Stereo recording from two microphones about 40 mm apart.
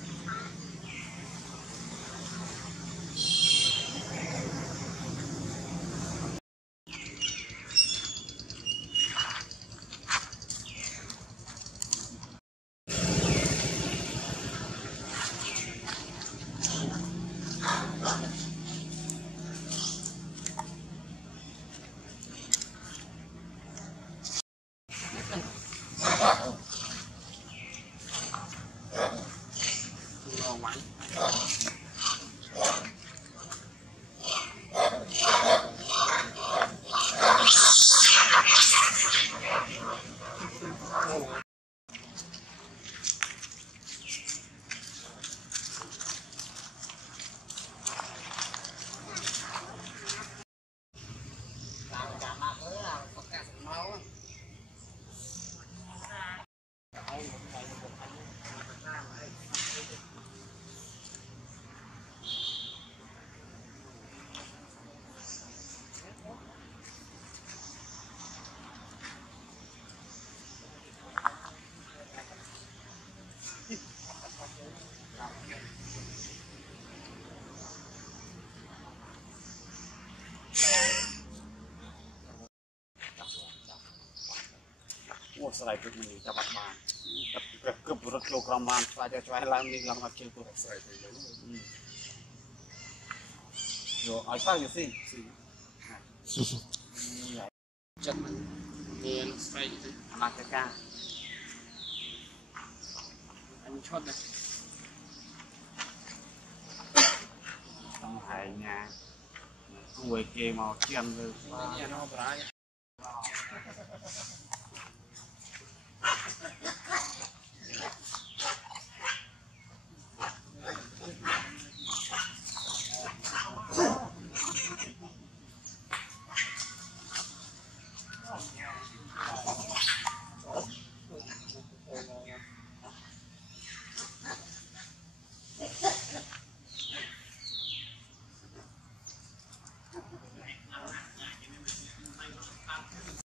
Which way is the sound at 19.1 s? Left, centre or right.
Left.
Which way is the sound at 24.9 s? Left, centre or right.
Centre.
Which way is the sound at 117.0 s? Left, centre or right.
Centre.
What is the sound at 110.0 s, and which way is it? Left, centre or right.
Speech, left.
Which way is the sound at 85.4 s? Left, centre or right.
Left.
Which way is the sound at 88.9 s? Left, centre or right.
Left.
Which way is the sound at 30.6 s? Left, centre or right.
Centre.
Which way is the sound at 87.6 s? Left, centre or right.
Left.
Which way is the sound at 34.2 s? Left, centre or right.
Centre.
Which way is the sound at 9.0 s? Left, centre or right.
Centre.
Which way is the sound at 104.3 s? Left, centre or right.
Left.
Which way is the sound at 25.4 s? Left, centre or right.
Left.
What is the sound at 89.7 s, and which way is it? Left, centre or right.
Speech, centre.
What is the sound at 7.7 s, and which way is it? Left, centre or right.
Rodents, centre.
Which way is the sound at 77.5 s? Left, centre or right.
Centre.